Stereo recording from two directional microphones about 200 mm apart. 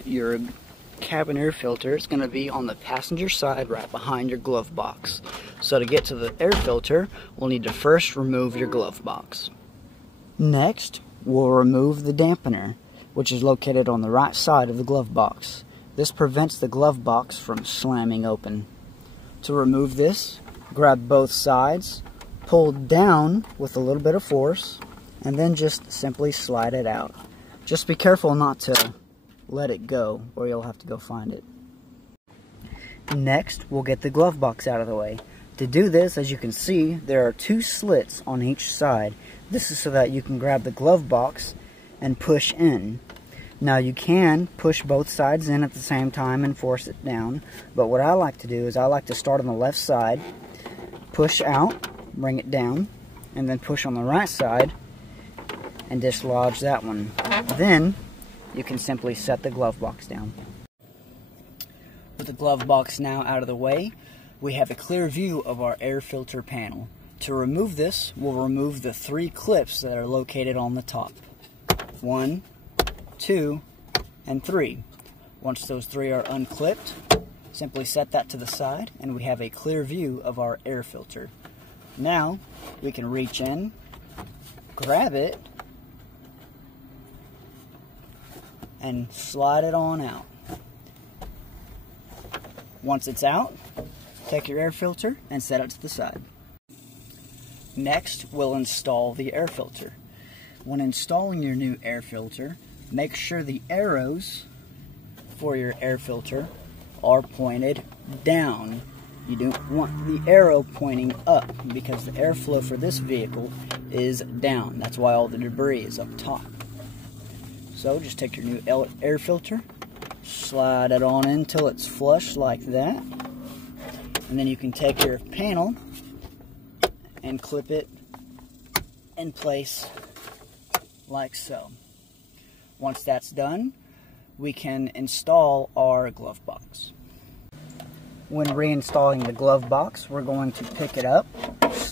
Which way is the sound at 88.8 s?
35° left (ahead or behind).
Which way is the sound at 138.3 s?
10° left (ahead or behind).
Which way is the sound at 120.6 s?
55° left (ahead or behind).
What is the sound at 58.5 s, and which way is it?
Speech, 5° right (ahead or behind).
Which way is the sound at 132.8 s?
40° left (ahead or behind).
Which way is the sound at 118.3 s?
55° left (ahead or behind).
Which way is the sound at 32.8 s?
10° left (ahead or behind).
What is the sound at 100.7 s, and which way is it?
Speech, 50° left (ahead or behind).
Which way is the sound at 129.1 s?
35° left (ahead or behind).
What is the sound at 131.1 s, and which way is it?
Speech, 45° left (ahead or behind).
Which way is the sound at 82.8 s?
35° left (ahead or behind).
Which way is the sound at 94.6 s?
50° left (ahead or behind).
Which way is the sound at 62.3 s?
45° left (ahead or behind).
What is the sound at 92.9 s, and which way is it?
Speech, 40° left (ahead or behind).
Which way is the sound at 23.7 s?
20° left (ahead or behind).